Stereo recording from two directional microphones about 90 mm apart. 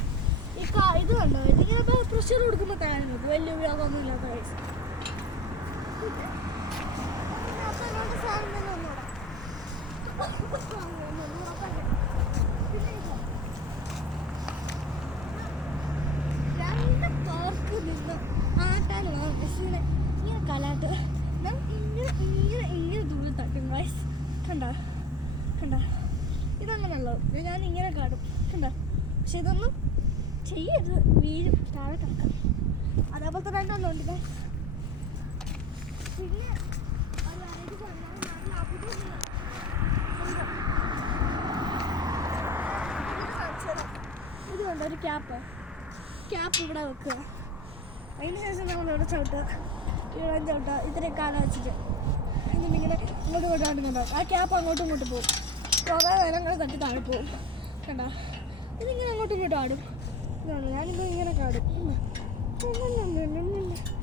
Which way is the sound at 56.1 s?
50° right (ahead or behind).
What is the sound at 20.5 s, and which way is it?
Speech, 60° right (ahead or behind).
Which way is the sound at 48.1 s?
40° right (ahead or behind).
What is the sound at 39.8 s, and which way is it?
Vehicle, 40° right (ahead or behind).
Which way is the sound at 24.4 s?
50° right (ahead or behind).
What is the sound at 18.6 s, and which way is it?
Vehicle, 55° right (ahead or behind).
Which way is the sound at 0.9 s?
50° right (ahead or behind).